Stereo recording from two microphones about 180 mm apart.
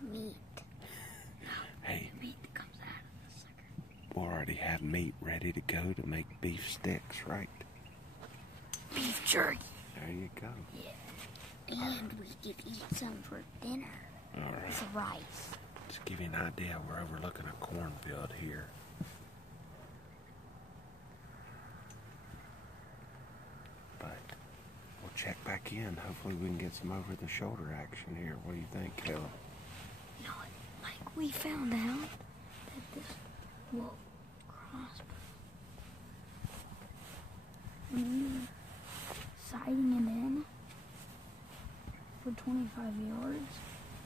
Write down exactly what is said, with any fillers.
Meat. Hey. Meat that comes out of the sucker. We already have meat ready to go to make beef sticks, right? Beef jerky. There you go. Yeah. And we could eat some for dinner. All right. It's rice. Just to give you an idea, we're overlooking a cornfield here. But we'll check back in. Hopefully we can get some over-the-shoulder action here. What do you think, Caleb? You know, like we found out that this, whoa, crossbow. When we were sighting it in for twenty-five yards,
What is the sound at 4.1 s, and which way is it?
Speech, 25° left (ahead or behind).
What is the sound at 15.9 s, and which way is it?
Speech, 35° left (ahead or behind).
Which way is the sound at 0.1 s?
15° left (ahead or behind).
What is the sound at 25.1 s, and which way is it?
Speech, 15° left (ahead or behind).